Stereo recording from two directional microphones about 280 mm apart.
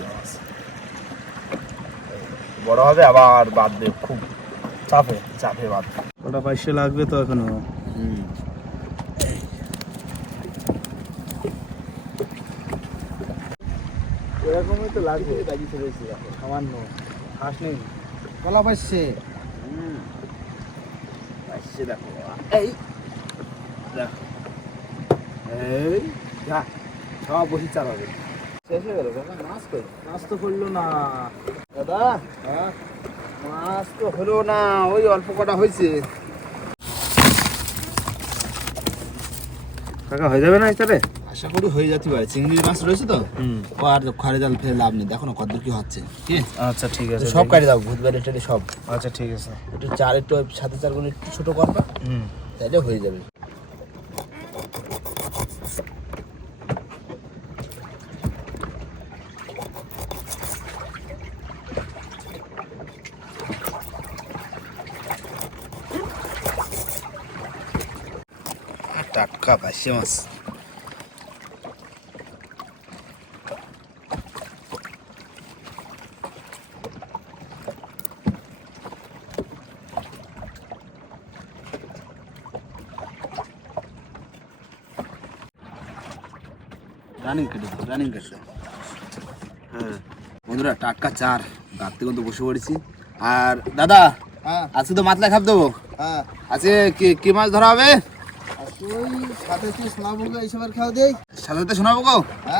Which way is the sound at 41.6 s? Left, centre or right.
Right.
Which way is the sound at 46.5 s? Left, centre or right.
Centre.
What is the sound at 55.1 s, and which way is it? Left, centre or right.
Rub, centre.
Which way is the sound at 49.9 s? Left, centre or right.
Centre.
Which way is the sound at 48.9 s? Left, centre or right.
Centre.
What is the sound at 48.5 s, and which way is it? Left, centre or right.
Speech, right.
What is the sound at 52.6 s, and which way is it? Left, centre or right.
A man's voice, centre.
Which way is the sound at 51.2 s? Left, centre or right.
Right.